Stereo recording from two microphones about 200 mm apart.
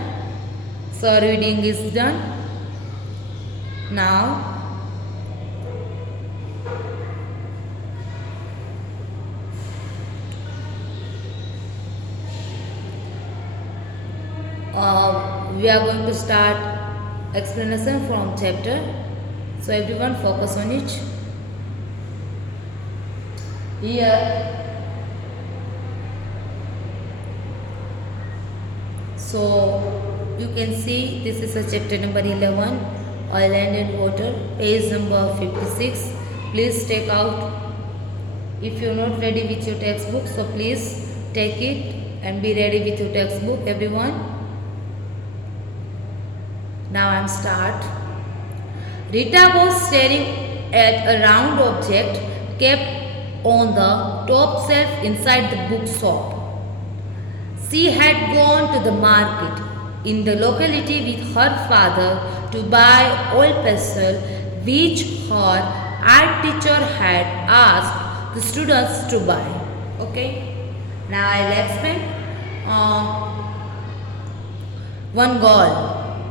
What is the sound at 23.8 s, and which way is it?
A woman's voice, 55° right (ahead or behind).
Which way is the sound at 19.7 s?
50° right (ahead or behind).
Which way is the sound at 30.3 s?
55° right (ahead or behind).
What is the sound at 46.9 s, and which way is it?
A woman's voice, 55° right (ahead or behind).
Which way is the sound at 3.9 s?
55° right (ahead or behind).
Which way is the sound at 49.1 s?
55° right (ahead or behind).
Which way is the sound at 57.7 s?
55° right (ahead or behind).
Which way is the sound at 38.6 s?
50° right (ahead or behind).